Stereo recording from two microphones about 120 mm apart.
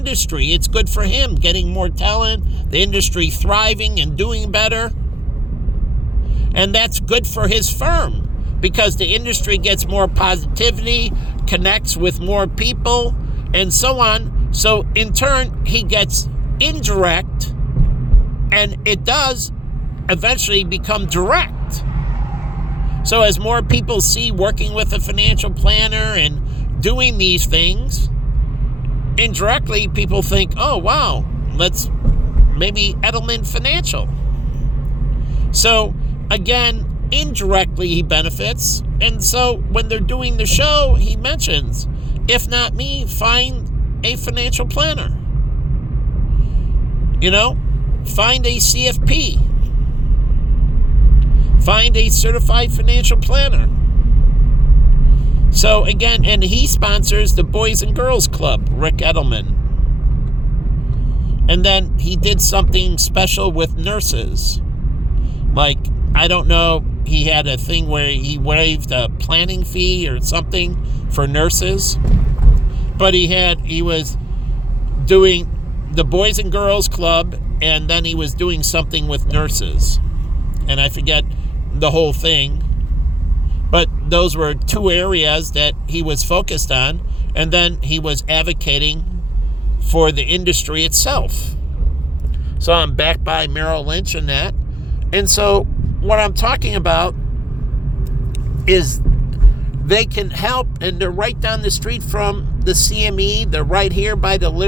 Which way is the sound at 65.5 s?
50° right (ahead or behind).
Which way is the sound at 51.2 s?
45° right (ahead or behind).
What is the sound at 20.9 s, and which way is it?
Speech, 50° right (ahead or behind).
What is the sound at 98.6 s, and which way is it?
Speech, 30° right (ahead or behind).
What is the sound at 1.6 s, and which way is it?
Speech, 65° right (ahead or behind).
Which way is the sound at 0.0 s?
55° right (ahead or behind).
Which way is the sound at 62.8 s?
55° right (ahead or behind).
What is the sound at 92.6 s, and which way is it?
Speech, 15° right (ahead or behind).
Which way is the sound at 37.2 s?
65° right (ahead or behind).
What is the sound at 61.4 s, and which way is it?
Speech, 50° right (ahead or behind).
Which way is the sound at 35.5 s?
50° right (ahead or behind).